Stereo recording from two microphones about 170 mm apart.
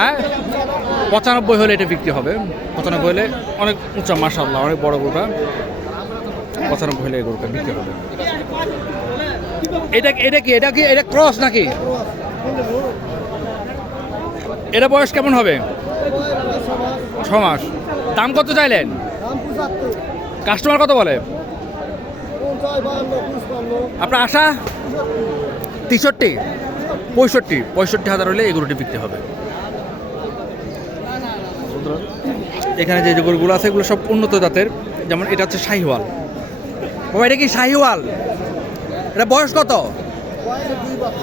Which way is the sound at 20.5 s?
5° left (ahead or behind).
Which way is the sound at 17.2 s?
Centre (ahead or behind).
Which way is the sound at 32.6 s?
20° left (ahead or behind).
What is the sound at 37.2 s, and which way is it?
Speech, 10° left (ahead or behind).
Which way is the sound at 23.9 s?
10° left (ahead or behind).